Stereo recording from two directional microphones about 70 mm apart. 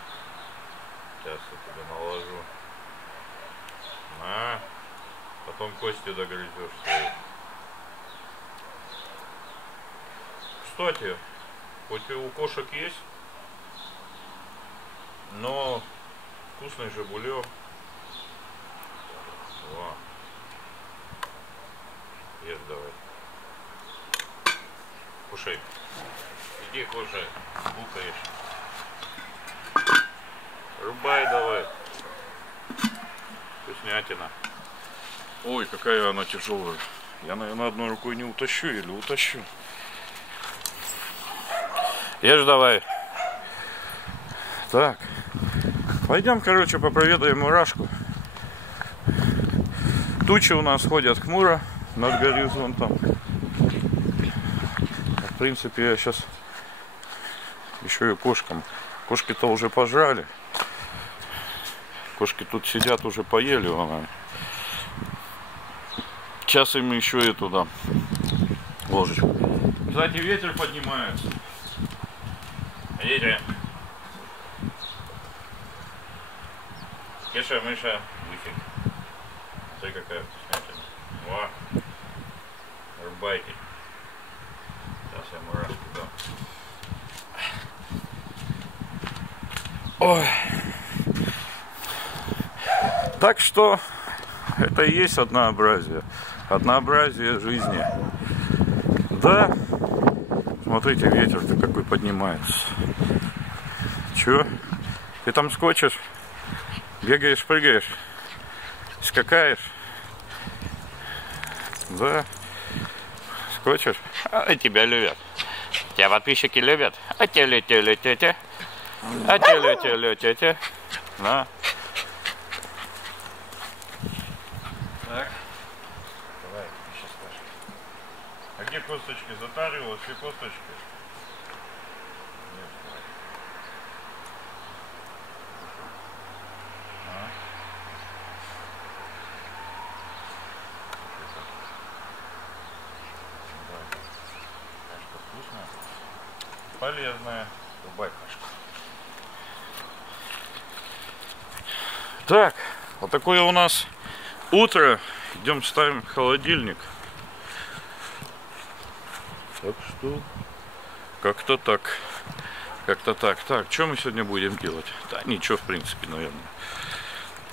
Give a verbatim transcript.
Сейчас я тебе наложу. На. Потом кости догрызешь свои. Кстати, хоть и у кошек есть, но вкусный же бульон. Во. Ешь давай. Кушай. Иди кушай. Букаешь. Рубай давай. Вкуснятина. Ой, какая она тяжелая. Я, наверное, одной рукой не утащу или утащу. Ешь давай. Так. Пойдем, короче, попроведаем мурашку. Тучи у нас ходят хмуро над горизонтом. В принципе, я сейчас еще и кошкам. Кошки-то уже пожрали. Кошки тут сидят, уже поели. Вон. Сейчас им еще и туда ложечку. Кстати, ветер поднимается. Видите? Киша, мыша, выфиг. Смотри, какая вкуснятина. Во. Рубайте. Сейчас я мурашки дам. Ой. Так что это и есть однообразие. Однообразие жизни. Да. Смотрите, ветер-то какой поднимается. Чё? Ты там скочишь? Бегаешь, прыгаешь? Скакаешь? Да. Скочишь? А тебя любят. Тебя подписчики любят. А те летя летя. А те летя летя. На. Так. Давай, еще скажи. А где косточки? Затаривала все косточки? Нет. А? Да. Кашка вкусная. Полезная. Рубай кашку. Так, вот такое у нас утро. Идем ставим холодильник. Так что как-то так. Как-то так. Так, что мы сегодня будем делать? Да, ничего, в принципе, наверное.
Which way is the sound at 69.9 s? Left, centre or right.
Left.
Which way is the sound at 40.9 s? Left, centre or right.
Left.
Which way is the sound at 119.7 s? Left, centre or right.
Left.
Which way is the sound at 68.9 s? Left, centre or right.
Left.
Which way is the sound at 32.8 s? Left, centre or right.
Centre.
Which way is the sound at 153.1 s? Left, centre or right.
Centre.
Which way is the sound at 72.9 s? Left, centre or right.
Centre.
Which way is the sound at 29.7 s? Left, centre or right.
Centre.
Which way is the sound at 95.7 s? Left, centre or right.
Left.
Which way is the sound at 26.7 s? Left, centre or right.
Centre.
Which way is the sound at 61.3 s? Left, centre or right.
Left.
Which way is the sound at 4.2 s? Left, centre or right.
Centre.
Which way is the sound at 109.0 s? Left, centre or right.
Left.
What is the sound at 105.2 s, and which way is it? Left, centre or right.
Speech, left.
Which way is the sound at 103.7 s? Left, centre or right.
Left.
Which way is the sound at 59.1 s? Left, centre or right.
Left.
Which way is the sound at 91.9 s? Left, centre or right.
Centre.